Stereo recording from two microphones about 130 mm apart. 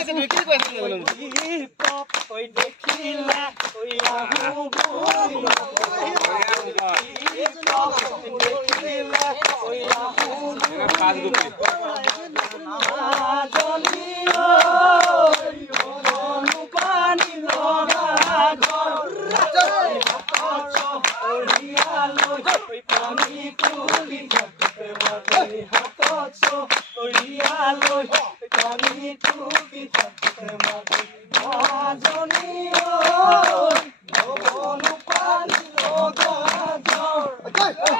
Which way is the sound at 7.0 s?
15° right (ahead or behind).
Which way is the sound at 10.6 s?
90° right.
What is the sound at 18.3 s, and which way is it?
Choir, 5° right (ahead or behind).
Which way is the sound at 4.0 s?
90° right.